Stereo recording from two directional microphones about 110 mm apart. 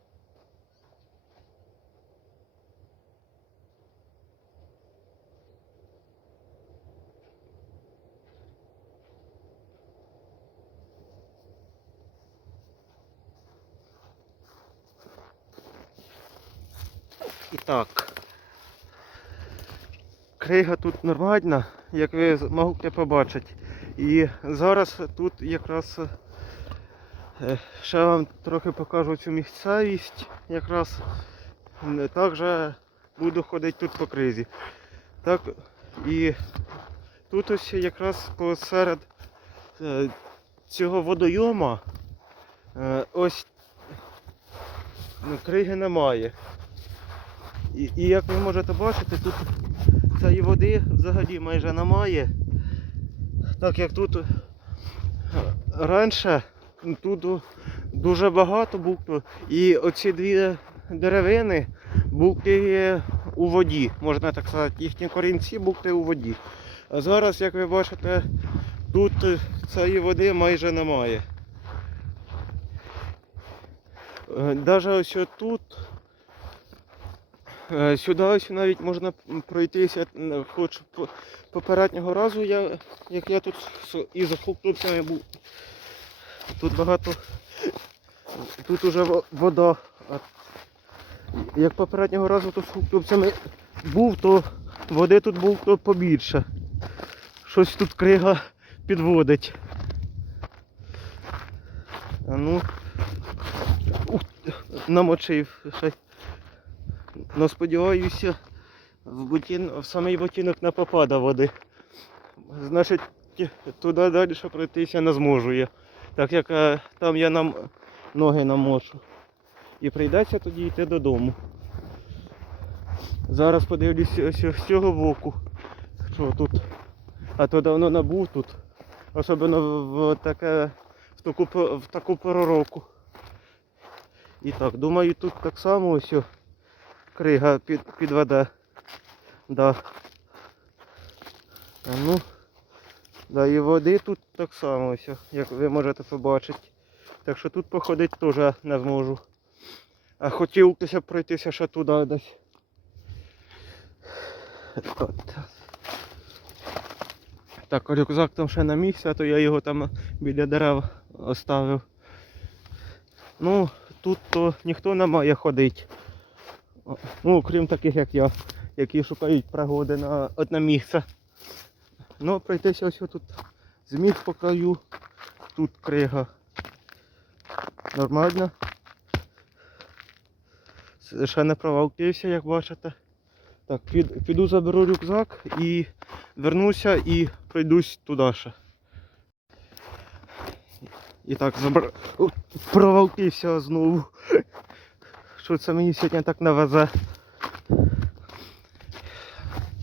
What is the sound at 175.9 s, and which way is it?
Speech, 15° right (ahead or behind).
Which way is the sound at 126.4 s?
90° right.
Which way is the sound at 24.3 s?
5° right (ahead or behind).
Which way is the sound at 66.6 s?
45° left (ahead or behind).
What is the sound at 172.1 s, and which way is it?
Speech, 25° right (ahead or behind).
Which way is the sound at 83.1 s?
60° left (ahead or behind).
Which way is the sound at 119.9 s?
65° right (ahead or behind).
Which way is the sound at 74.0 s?
25° left (ahead or behind).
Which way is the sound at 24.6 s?
10° left (ahead or behind).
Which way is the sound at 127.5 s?
40° right (ahead or behind).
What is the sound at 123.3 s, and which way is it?
Speech, 50° right (ahead or behind).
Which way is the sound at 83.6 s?
80° left.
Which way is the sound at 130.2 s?
35° right (ahead or behind).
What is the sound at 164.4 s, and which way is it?
Speech, 10° right (ahead or behind).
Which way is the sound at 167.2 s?
65° right (ahead or behind).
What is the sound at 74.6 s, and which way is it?
Speech, 25° left (ahead or behind).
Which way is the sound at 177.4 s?
25° right (ahead or behind).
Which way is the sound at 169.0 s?
50° right (ahead or behind).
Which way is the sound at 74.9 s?
40° left (ahead or behind).